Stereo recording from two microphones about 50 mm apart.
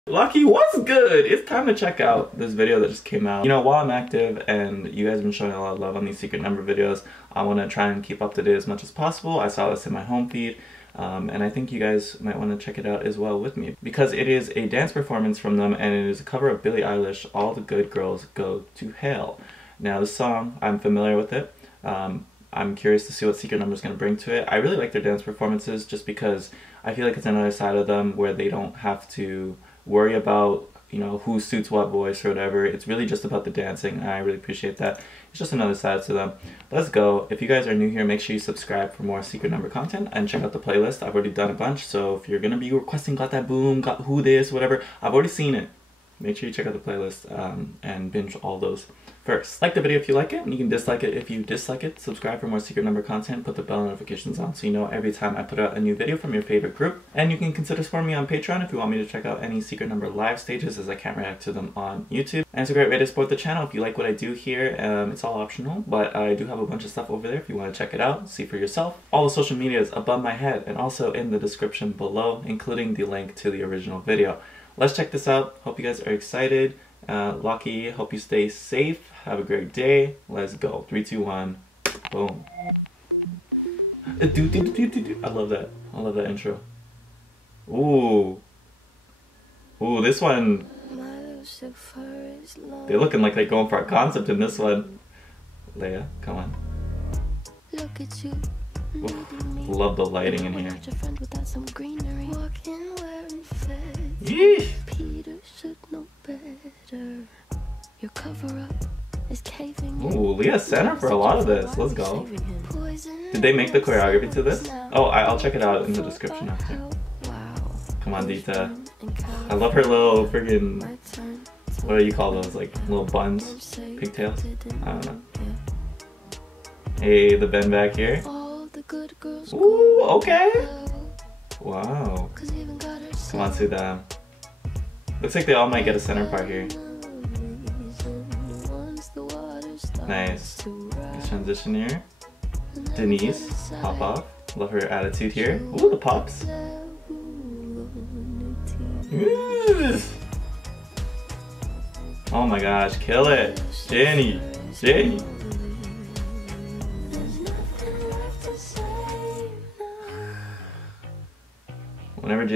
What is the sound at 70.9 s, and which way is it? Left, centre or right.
Speech, centre.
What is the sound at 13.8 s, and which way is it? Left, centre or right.
Speech, left.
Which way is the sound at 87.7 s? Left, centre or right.
Centre.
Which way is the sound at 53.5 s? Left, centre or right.
Centre.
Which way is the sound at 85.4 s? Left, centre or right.
Centre.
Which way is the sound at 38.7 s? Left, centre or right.
Centre.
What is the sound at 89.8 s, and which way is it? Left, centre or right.
Speech, left.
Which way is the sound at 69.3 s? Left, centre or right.
Left.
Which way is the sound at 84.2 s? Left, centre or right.
Centre.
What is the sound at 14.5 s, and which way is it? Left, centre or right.
Speech, centre.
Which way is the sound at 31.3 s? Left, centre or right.
Centre.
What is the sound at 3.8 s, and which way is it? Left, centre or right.
Speech, centre.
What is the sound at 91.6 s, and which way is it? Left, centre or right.
Speech, centre.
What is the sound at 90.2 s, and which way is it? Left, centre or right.
Speech, centre.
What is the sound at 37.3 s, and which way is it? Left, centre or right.
Speech, left.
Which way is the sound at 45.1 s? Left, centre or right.
Left.